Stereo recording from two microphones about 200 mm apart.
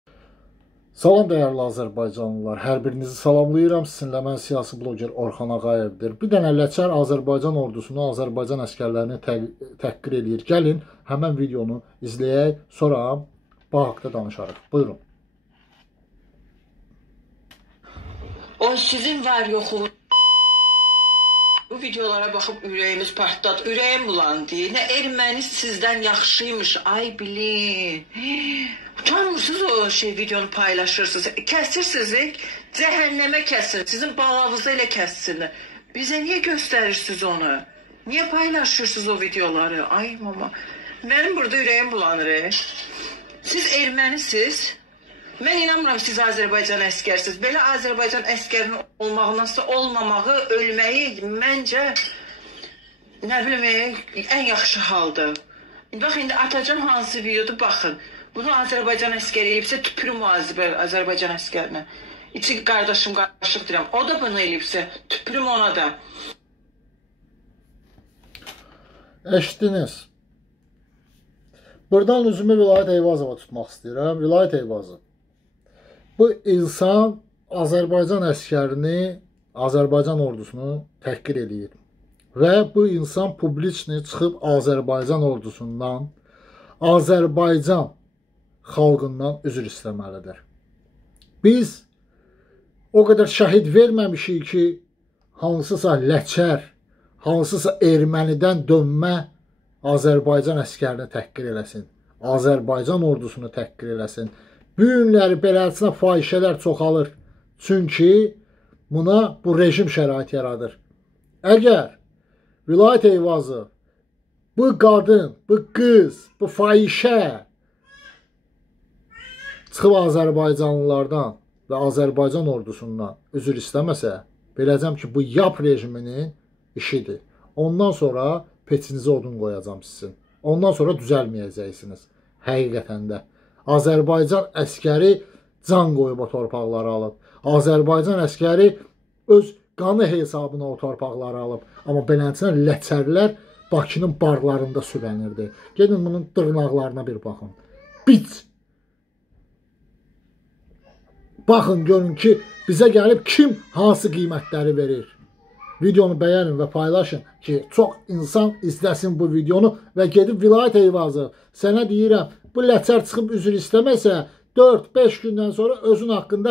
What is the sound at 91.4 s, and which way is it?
Speech, centre (ahead or behind).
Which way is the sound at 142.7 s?
Centre (ahead or behind).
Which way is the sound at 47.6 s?
35° right (ahead or behind).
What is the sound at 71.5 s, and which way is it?
Speech, centre (ahead or behind).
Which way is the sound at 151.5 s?
Centre (ahead or behind).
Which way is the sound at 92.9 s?
Centre (ahead or behind).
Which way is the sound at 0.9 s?
Centre (ahead or behind).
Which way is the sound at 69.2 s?
Centre (ahead or behind).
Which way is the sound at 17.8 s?
30° right (ahead or behind).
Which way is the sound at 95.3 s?
5° right (ahead or behind).